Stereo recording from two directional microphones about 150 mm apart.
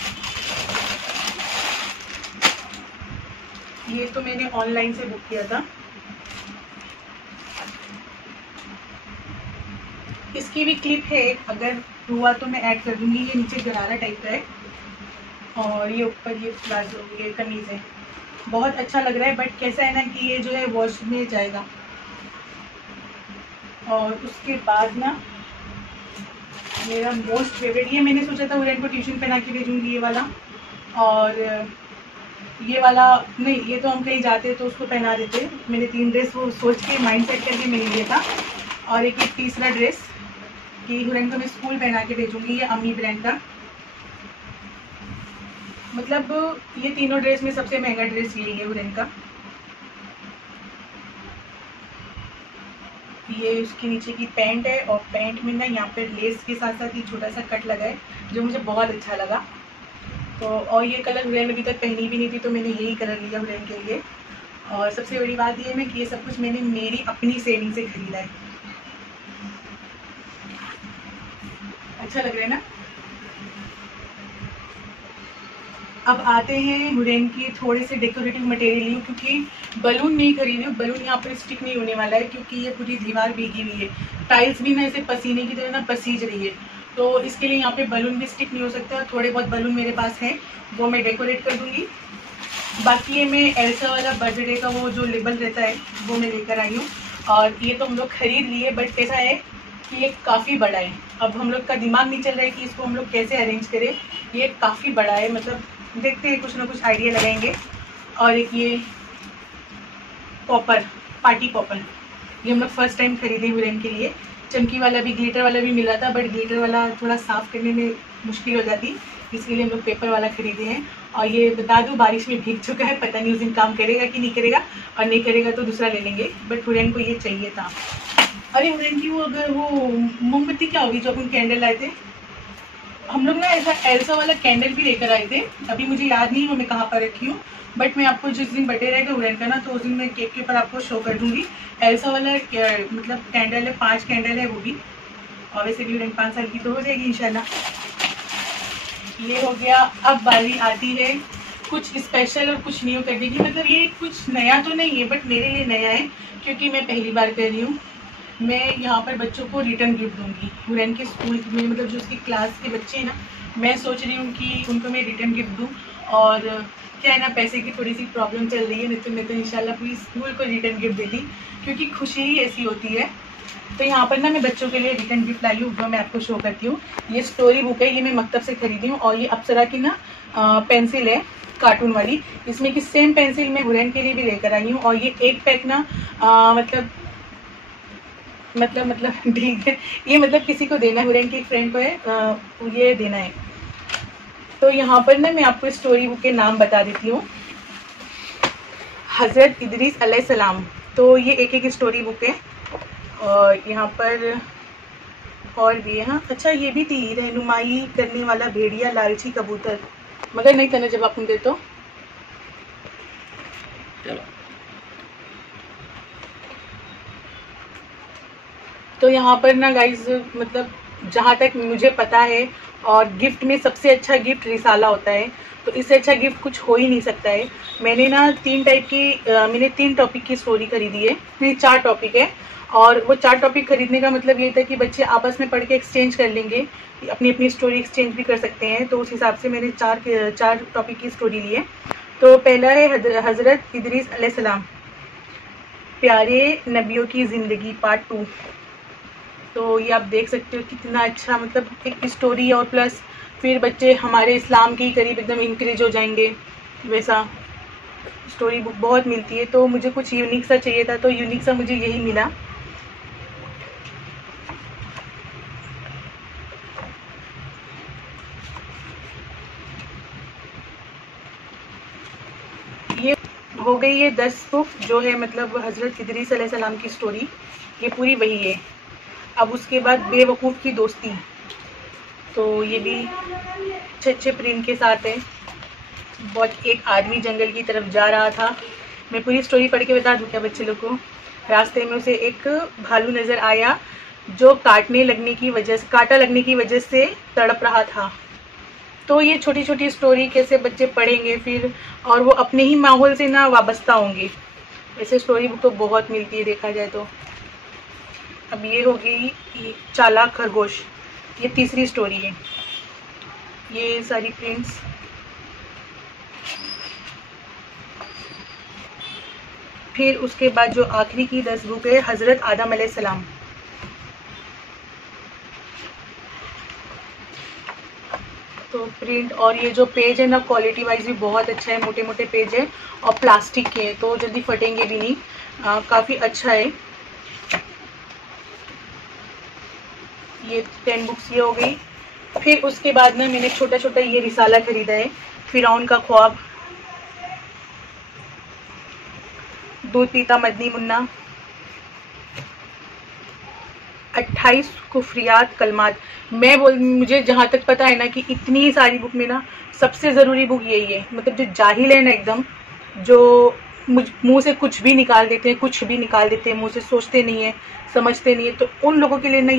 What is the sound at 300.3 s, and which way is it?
Speech, 5° right (ahead or behind).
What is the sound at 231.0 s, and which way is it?
Speech, 20° right (ahead or behind).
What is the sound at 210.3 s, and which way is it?
A woman's voice, 30° right (ahead or behind).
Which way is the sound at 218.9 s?
10° right (ahead or behind).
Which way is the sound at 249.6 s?
15° right (ahead or behind).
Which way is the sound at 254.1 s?
15° right (ahead or behind).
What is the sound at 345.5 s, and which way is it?
Speech, 5° right (ahead or behind).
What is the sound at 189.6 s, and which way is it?
Speech, 40° right (ahead or behind).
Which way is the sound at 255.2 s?
30° right (ahead or behind).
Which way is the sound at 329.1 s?
10° right (ahead or behind).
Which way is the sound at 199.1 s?
20° right (ahead or behind).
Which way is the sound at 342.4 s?
20° right (ahead or behind).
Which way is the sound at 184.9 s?
40° right (ahead or behind).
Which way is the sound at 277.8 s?
5° right (ahead or behind).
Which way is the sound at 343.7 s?
25° right (ahead or behind).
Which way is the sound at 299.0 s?
5° right (ahead or behind).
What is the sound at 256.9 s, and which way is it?
Speech, 15° right (ahead or behind).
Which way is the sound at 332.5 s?
15° right (ahead or behind).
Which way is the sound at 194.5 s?
30° right (ahead or behind).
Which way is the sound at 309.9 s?
15° right (ahead or behind).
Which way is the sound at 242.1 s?
10° right (ahead or behind).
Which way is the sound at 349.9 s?
15° right (ahead or behind).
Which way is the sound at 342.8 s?
35° right (ahead or behind).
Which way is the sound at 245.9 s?
15° right (ahead or behind).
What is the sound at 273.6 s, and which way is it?
Speech, 10° right (ahead or behind).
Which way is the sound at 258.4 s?
15° right (ahead or behind).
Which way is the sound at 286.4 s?
5° right (ahead or behind).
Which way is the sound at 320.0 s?
5° right (ahead or behind).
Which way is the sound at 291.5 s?
15° right (ahead or behind).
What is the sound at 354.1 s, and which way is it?
A woman's voice, 15° right (ahead or behind).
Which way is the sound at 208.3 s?
25° right (ahead or behind).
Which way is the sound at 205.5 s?
20° right (ahead or behind).